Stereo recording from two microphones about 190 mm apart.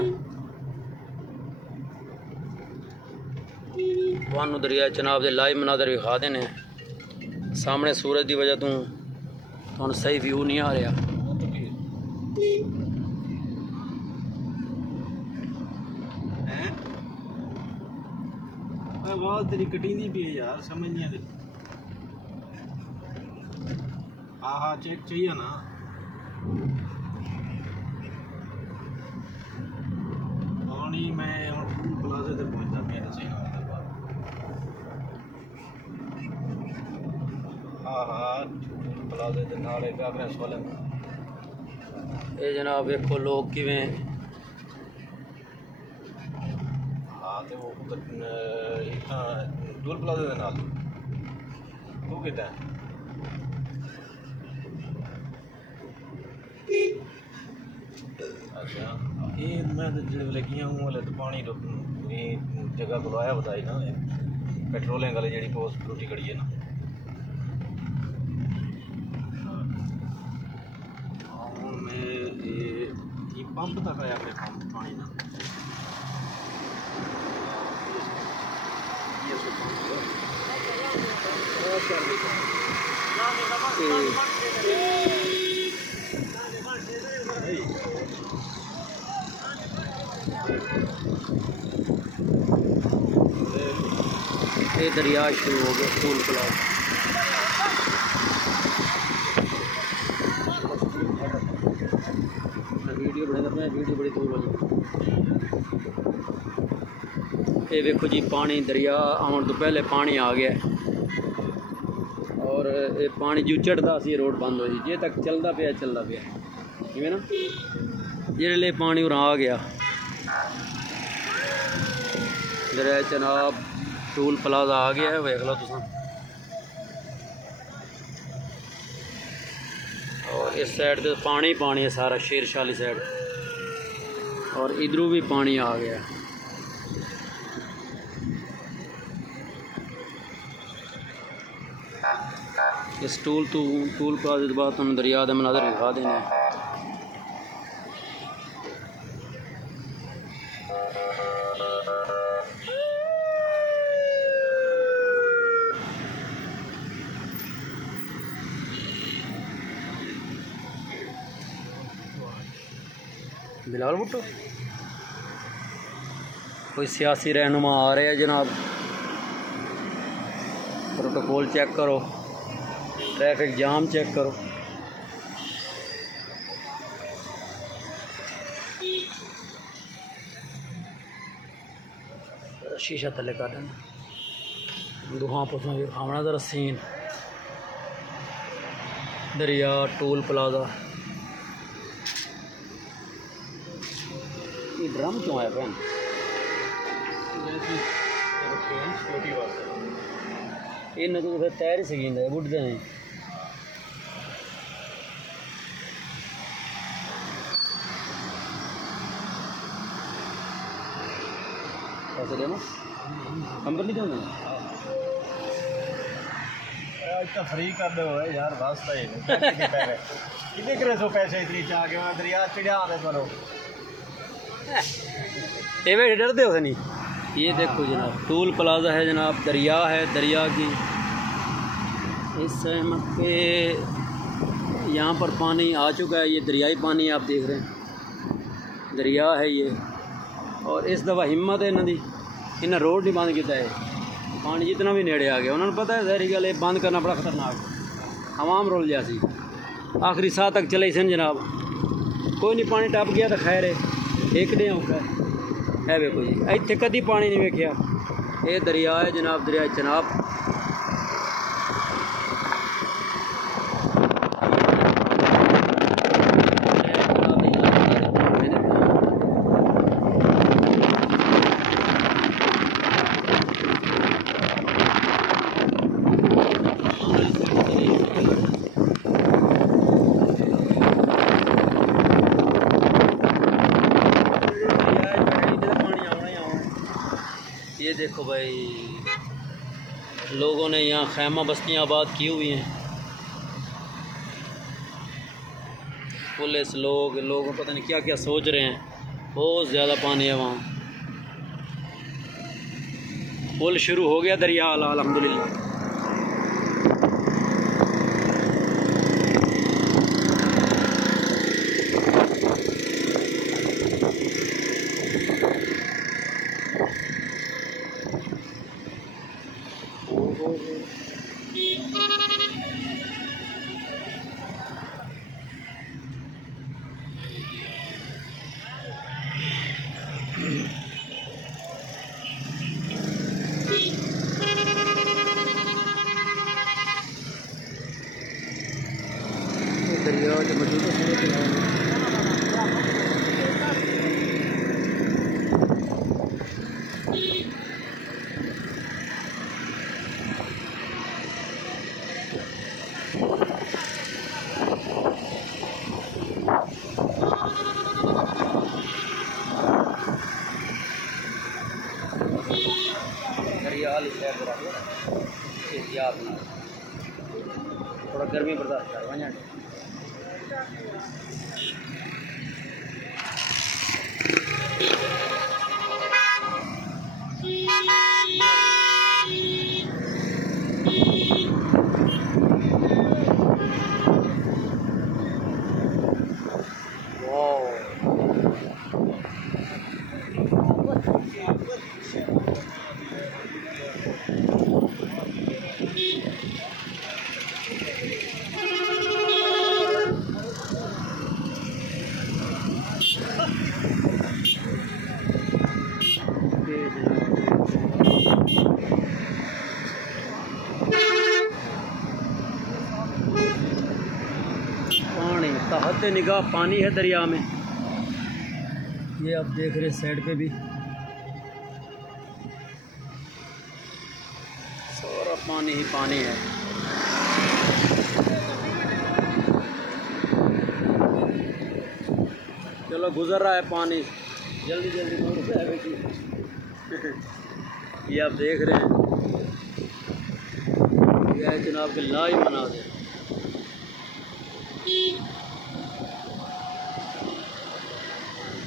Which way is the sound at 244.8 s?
Centre (ahead or behind).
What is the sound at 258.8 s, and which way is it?
Speech, 10° left (ahead or behind).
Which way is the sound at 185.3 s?
10° left (ahead or behind).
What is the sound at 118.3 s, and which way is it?
Speech, centre (ahead or behind).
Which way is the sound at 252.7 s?
5° right (ahead or behind).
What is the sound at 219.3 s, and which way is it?
Speech, 5° left (ahead or behind).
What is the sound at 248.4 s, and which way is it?
A man's voice, 5° right (ahead or behind).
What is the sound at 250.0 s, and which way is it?
A man's voice, 10° left (ahead or behind).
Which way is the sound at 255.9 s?
15° left (ahead or behind).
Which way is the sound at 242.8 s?
5° right (ahead or behind).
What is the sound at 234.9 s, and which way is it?
Speech, 10° left (ahead or behind).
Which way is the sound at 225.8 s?
5° left (ahead or behind).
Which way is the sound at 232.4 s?
20° right (ahead or behind).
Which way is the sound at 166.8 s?
10° left (ahead or behind).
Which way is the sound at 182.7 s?
5° left (ahead or behind).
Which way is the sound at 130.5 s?
5° right (ahead or behind).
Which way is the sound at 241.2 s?
5° right (ahead or behind).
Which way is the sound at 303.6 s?
5° left (ahead or behind).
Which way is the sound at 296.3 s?
Centre (ahead or behind).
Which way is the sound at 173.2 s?
Centre (ahead or behind).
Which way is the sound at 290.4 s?
Centre (ahead or behind).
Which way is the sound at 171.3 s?
10° left (ahead or behind).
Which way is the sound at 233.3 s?
5° right (ahead or behind).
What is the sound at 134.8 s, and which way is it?
Speech, 5° left (ahead or behind).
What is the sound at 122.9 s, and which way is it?
Speech, 10° right (ahead or behind).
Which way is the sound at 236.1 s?
20° left (ahead or behind).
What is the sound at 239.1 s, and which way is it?
Speech, 15° left (ahead or behind).